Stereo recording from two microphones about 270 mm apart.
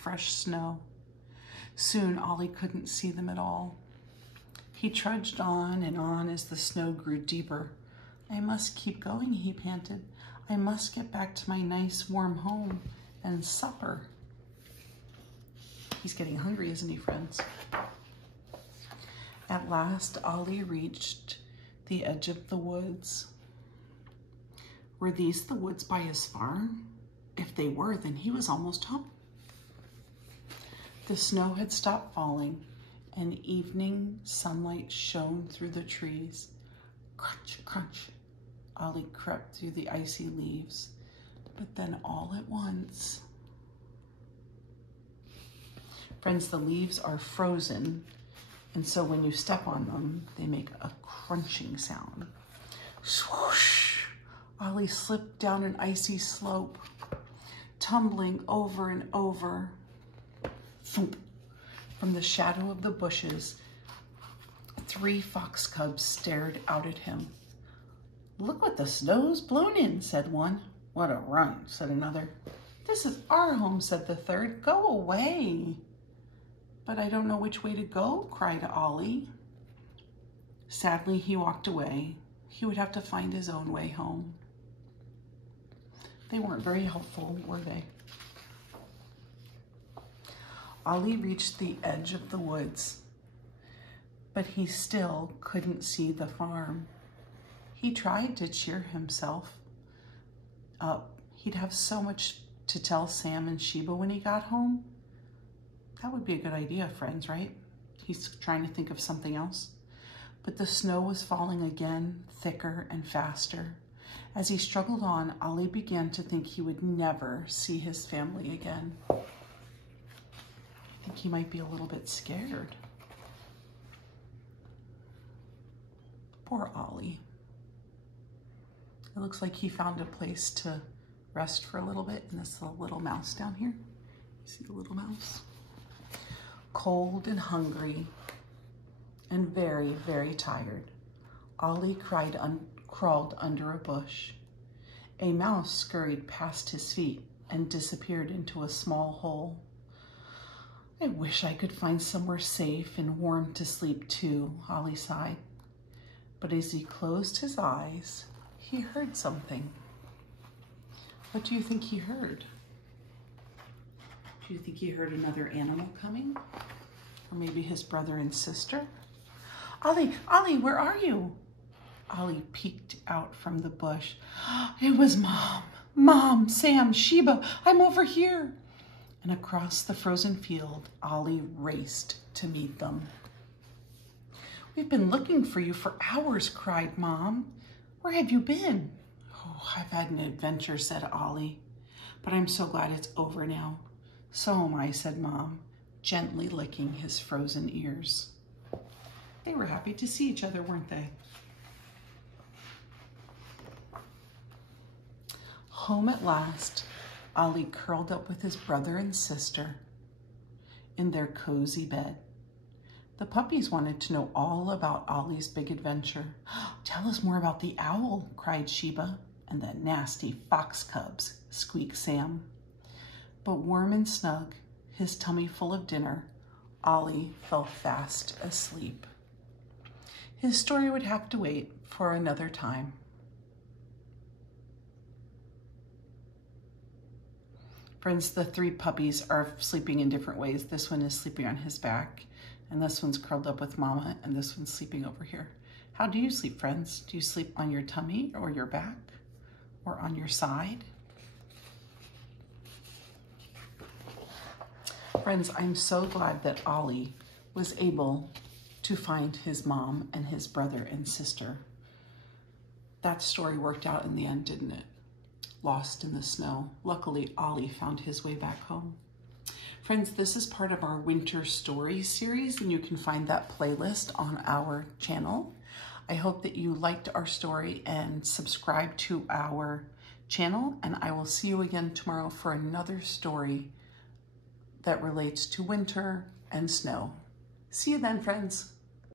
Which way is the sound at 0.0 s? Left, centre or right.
Centre.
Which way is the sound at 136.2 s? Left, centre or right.
Centre.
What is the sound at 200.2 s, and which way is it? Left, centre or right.
Speech, left.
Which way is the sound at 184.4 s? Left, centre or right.
Centre.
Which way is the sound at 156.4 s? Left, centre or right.
Centre.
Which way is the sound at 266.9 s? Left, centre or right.
Centre.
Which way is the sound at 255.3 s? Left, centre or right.
Centre.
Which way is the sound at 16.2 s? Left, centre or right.
Centre.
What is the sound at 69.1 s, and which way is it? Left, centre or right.
Speech, centre.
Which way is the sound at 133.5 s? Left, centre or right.
Centre.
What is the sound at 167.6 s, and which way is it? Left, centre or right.
A woman's voice, centre.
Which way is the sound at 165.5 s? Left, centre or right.
Left.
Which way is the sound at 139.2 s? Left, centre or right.
Centre.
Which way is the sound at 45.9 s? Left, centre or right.
Centre.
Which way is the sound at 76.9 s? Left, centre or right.
Centre.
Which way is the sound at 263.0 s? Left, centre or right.
Centre.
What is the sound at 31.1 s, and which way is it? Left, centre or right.
Speech, centre.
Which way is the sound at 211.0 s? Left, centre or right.
Centre.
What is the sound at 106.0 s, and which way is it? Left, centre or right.
A woman's voice, centre.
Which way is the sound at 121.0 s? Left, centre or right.
Centre.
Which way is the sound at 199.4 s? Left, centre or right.
Left.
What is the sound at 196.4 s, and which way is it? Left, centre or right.
Speech, centre.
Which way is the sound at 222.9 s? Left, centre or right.
Centre.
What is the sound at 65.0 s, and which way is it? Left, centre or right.
A woman's voice, centre.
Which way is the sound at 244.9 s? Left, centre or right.
Centre.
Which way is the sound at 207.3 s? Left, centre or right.
Centre.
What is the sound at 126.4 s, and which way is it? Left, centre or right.
A woman's voice, centre.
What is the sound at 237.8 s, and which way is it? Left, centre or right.
Speech, centre.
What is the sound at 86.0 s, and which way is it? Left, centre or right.
Speech, centre.